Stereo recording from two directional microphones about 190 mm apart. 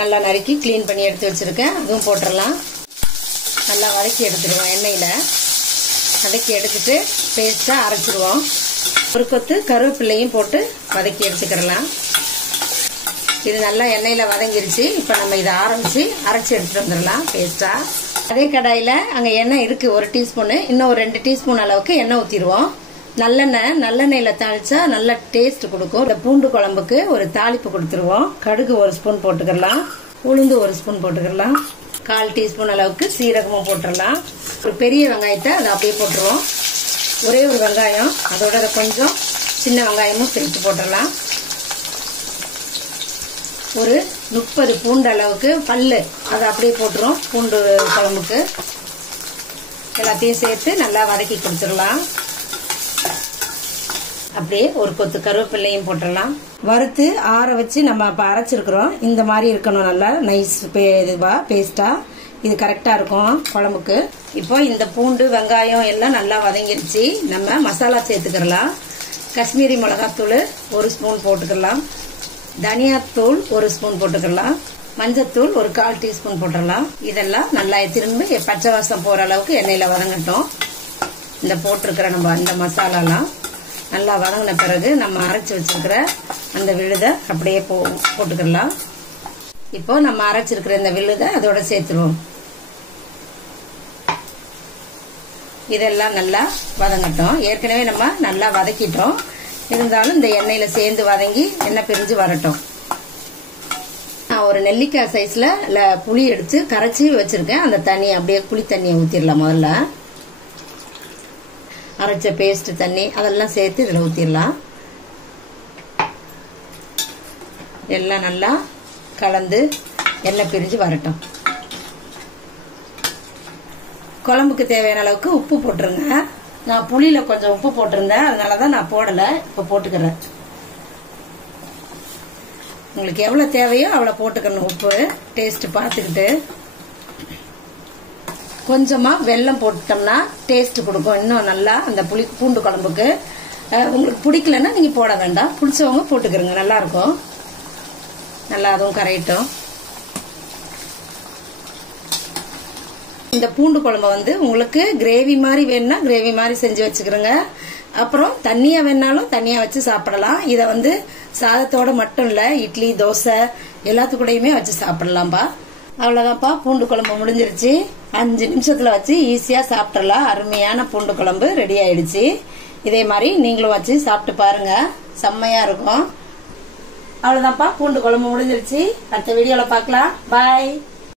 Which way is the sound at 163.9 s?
50° left (ahead or behind).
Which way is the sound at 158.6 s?
45° left (ahead or behind).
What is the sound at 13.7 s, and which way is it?
Speech, 50° left (ahead or behind).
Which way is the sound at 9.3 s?
40° left (ahead or behind).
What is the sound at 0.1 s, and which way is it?
A woman's voice, 35° left (ahead or behind).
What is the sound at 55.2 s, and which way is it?
A woman's voice, 35° left (ahead or behind).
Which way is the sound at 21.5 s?
45° left (ahead or behind).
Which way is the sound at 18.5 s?
40° left (ahead or behind).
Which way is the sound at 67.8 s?
50° left (ahead or behind).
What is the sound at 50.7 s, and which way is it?
A woman's voice, 45° left (ahead or behind).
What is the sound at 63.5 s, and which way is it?
Speech, 55° left (ahead or behind).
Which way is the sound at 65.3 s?
45° left (ahead or behind).